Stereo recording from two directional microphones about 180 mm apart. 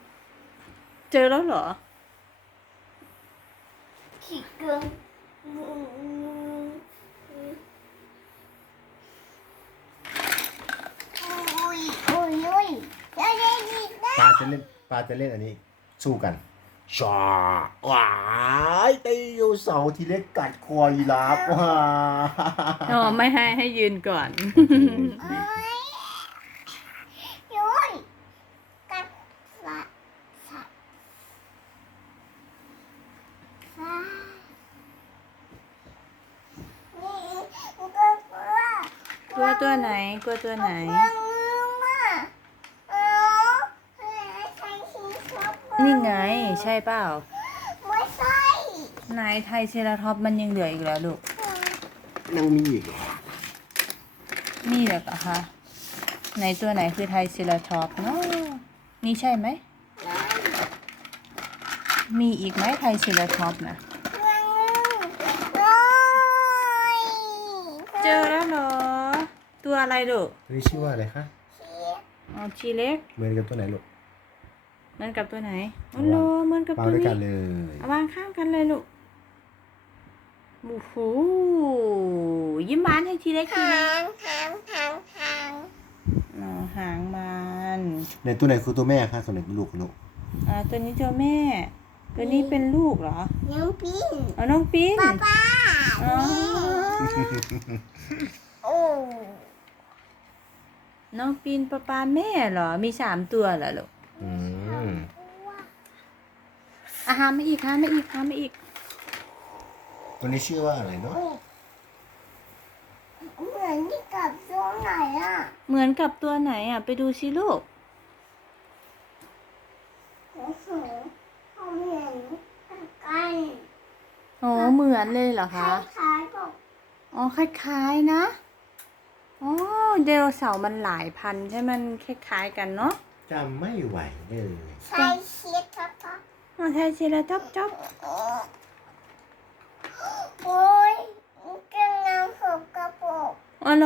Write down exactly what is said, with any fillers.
เจอแล้วเหรอขีดเกลือปลาจะเล่นปลาจะเล่นอันนี้สู้กันชาว้ายไดโนเสาร์ทีเล็กกัดคอยีราฟว้าอ๋อไม่ให้ให้ยืนก่อนยุ้ยกัดละสัตว์กลัวตัวไหนกลัวตัวไหนนี่ไงใช่เปล่าไม่ใช่ไหนไทยเซราทอปมันยังเหลืออีกแล้วลูกยังมีอีกนี่เหรอคะไหนตัวไหนคือไทยเซราทอปเนาะนี่ใช่ไหมมีอีกไหมไทยเซราทอปนะเจอแล้วเหรอตัวอะไรลูกตัวนี้ชื่อว่าอะไรคะอ๋อชีเล็กเหมือนกับตัวไหนลูกเหมือนกับตัวไหนโอ้โหเหมือนกับตัวนี้เอาวางข้างกันเลยลูกโอ้โหยิ้มหวานให้ทีเล็กทีนึงหางหางหางหางหางมันในตัวไหนคือตัวแม่คะตัวไหนเป็นลูกลูกอ่าตัวนี้ตัวแม่ตัวนี้เป็นลูกเหรอน้องปิ้นอ๋อน้องปิ้นป้าป้าโอ้น้องปิ้นป้าป้าแม่เหรอมีสามตัวเหรอลูกอืมอาหารไม่อีกค่ะไม่อีกค่ะไม่อีกตัวนี้ชื่อว่าอะไรเนาะเหมือนกับตัวไหนอ่ะเหมือนกับตัวไหนอ่ะไปดูสิลูกโอ้โหเหมือนกันโอ้เหมือนเลยเหรอคะคล้ายๆบอกอ๋อคล้ายๆนะอ๋อไดโนเสาร์มันหลายพันใช่มันคล้ายๆกันเนาะจำไม่ไหวเลยไทยเซราทอปอ๋อไทยเซราทอปจ๊อบโอ้ยกำลังหกกระปุก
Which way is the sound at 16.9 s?
35° left (ahead or behind).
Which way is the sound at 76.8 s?
50° left (ahead or behind).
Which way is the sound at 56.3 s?
Centre (ahead or behind).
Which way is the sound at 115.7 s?
Centre (ahead or behind).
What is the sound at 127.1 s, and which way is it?
A child's voice, 20° right (ahead or behind).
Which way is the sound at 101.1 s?
10° right (ahead or behind).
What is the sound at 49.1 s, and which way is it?
A woman's voice, 15° right (ahead or behind).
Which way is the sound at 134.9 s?
5° left (ahead or behind).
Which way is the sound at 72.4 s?
Centre (ahead or behind).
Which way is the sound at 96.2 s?
10° right (ahead or behind).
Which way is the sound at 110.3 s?
45° left (ahead or behind).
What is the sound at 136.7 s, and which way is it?
A woman's voice, 10° right (ahead or behind).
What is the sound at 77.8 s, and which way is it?
Speech, 5° right (ahead or behind).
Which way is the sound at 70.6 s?
80° left.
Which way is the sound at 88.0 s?
35° left (ahead or behind).